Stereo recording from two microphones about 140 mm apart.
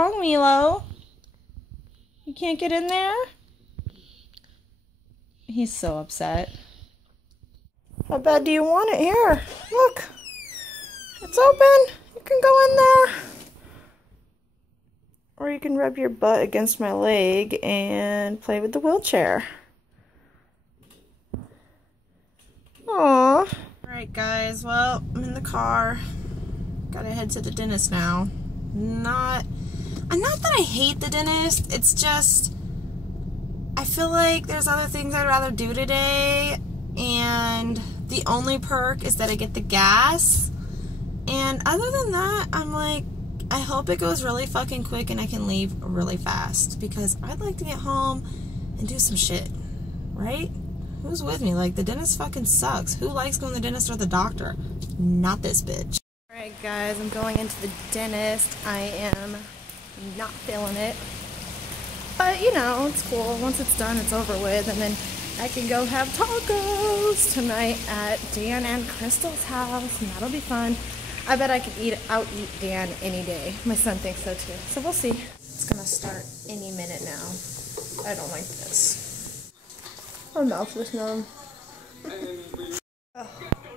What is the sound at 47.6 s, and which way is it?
Speech, 15° right (ahead or behind).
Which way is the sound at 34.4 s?
15° right (ahead or behind).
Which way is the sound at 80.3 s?
5° left (ahead or behind).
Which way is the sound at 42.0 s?
20° right (ahead or behind).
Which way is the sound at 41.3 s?
20° right (ahead or behind).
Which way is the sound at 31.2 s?
20° right (ahead or behind).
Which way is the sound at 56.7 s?
Centre (ahead or behind).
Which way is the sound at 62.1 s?
5° right (ahead or behind).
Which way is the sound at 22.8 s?
5° right (ahead or behind).